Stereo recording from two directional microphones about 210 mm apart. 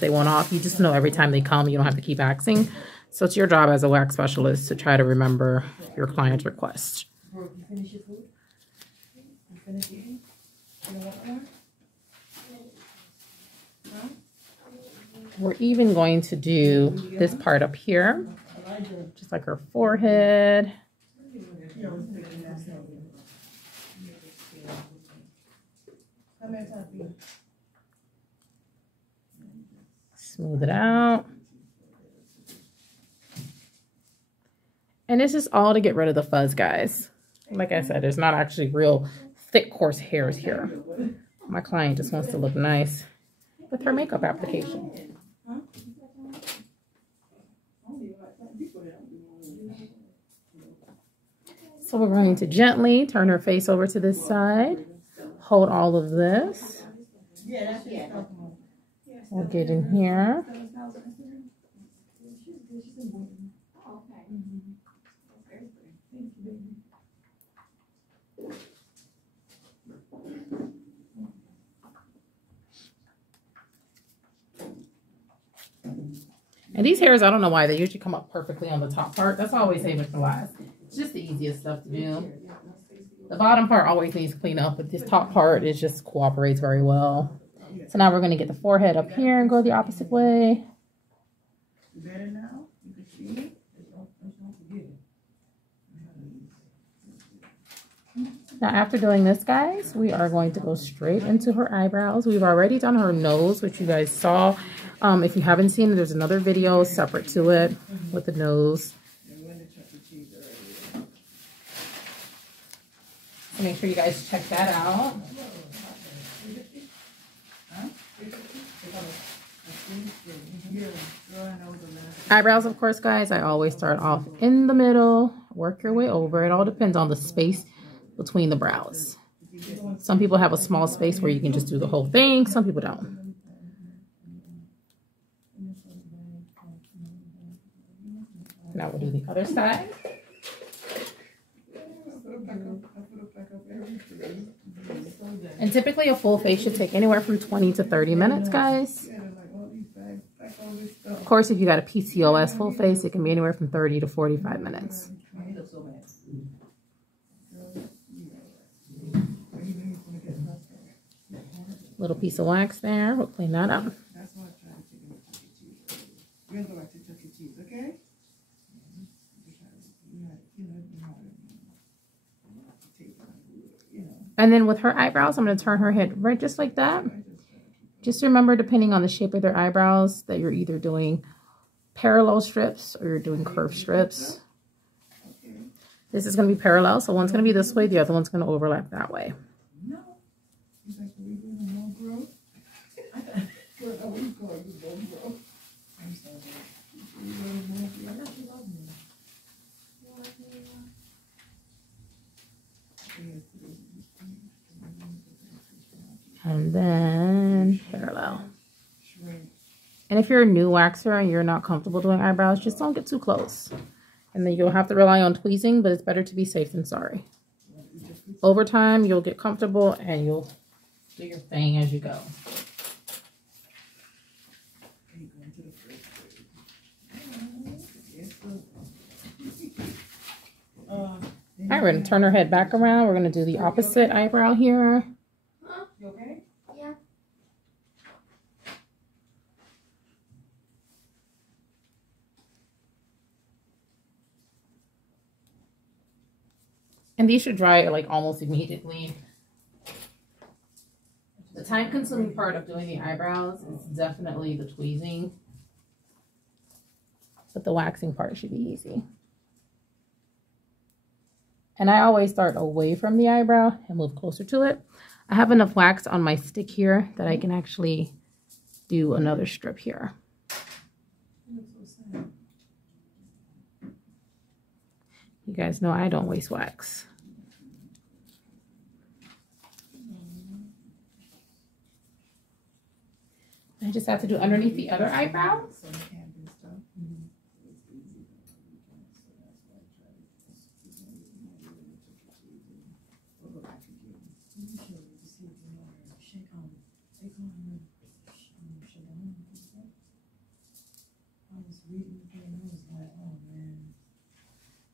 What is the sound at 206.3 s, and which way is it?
Speech, 15° right (ahead or behind).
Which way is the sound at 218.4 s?
20° right (ahead or behind).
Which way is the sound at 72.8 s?
5° left (ahead or behind).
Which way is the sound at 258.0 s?
15° right (ahead or behind).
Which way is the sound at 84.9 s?
30° left (ahead or behind).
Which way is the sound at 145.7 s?
50° left (ahead or behind).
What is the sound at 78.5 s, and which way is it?
Speech, 35° left (ahead or behind).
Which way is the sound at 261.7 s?
15° right (ahead or behind).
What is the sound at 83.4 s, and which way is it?
Speech, 50° left (ahead or behind).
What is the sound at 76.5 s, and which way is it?
Speech, 30° right (ahead or behind).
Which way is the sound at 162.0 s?
25° right (ahead or behind).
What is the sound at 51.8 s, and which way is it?
A woman's voice, 25° left (ahead or behind).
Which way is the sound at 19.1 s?
5° left (ahead or behind).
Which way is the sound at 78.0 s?
15° left (ahead or behind).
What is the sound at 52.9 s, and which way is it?
A woman's voice, 15° right (ahead or behind).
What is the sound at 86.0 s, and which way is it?
A woman's voice, 20° right (ahead or behind).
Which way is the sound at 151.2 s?
15° right (ahead or behind).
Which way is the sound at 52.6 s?
Centre (ahead or behind).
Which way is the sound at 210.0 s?
10° right (ahead or behind).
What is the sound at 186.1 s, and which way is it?
A woman's voice, 15° right (ahead or behind).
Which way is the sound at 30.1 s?
Centre (ahead or behind).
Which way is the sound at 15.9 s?
5° right (ahead or behind).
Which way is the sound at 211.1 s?
15° right (ahead or behind).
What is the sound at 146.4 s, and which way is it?
Speech, 25° left (ahead or behind).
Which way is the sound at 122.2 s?
15° right (ahead or behind).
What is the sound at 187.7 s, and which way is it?
Speech, 15° right (ahead or behind).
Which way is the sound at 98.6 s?
15° right (ahead or behind).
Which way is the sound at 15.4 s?
20° left (ahead or behind).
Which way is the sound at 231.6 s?
20° right (ahead or behind).